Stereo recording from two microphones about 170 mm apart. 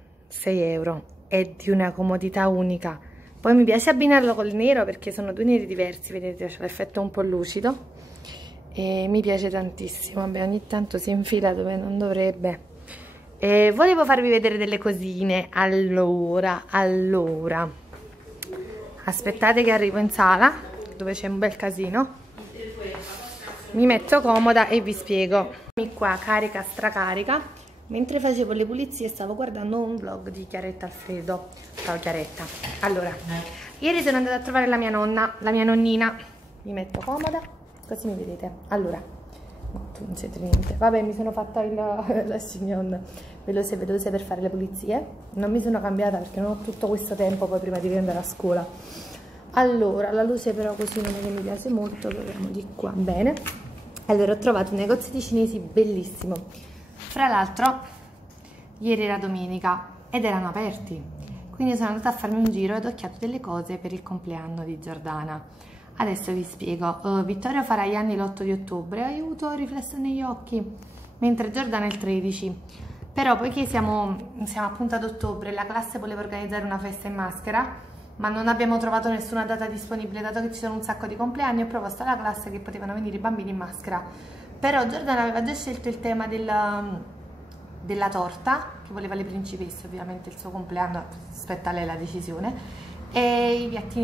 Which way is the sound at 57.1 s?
5° right (ahead or behind).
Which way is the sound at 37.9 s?
5° left (ahead or behind).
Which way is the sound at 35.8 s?
Centre (ahead or behind).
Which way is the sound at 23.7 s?
10° right (ahead or behind).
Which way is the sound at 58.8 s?
10° right (ahead or behind).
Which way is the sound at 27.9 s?
40° right (ahead or behind).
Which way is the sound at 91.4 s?
5° right (ahead or behind).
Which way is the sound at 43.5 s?
10° left (ahead or behind).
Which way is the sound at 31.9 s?
10° right (ahead or behind).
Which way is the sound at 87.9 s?
5° right (ahead or behind).